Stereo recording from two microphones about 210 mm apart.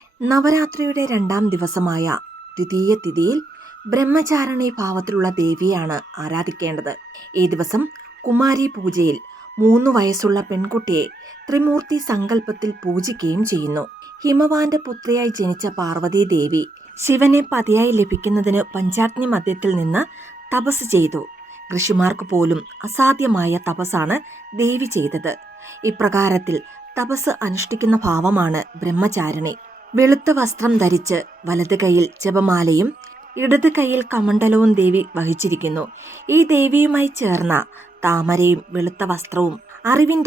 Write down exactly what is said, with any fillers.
നവരാത്രിയുടെ രണ്ടാം ദിവസമായ ദ്വിതീയ തിഥിയിൽ ബ്രഹ്മചാരിണി ഭാവത്തിലുള്ള ദേവിയാണ് ആരാധിക്കേണ്ടത്. ഈ ദിവസം കുമാരി പൂജയിൽ മൂന്ന് വയസ്സുള്ള പെൺകുട്ടിയെ ത്രിമൂർത്തി സങ്കല്പത്തിൽ പൂജിക്കുകയും ചെയ്യുന്നു. ഹിമവാന്റെ പുത്രിയായി ജനിച്ച പാർവതി ദേവി ശിവനെ പതിയായി ലഭിക്കുന്നതിന് പഞ്ചാഗ്നി മധ്യത്തിൽ നിന്ന് തപസ് ചെയ്തു. ഋഷിമാർക്ക് പോലും അസാധ്യമായ തപസ്സാണ് ദേവി ചെയ്തത്. ഇപ്രകാരത്തിൽ തപസ് അനുഷ്ഠിക്കുന്ന ഭാവമാണ് ബ്രഹ്മചാരിണി. വെളുത്ത വസ്ത്രം ധരിച്ച് വലത് കൈയിൽ ജപമാലയും ഇടത് കൈയിൽ കമണ്ഡലവും ദേവി വഹിച്ചിരിക്കുന്നു. ഈ ദേവിയുമായി ചേർന്ന താമരയും വെളുത്ത വസ്ത്രവും അറിവിന്റെ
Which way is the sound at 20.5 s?
10° right (ahead or behind).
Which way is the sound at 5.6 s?
15° right (ahead or behind).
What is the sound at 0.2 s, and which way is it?
Speech, 15° right (ahead or behind).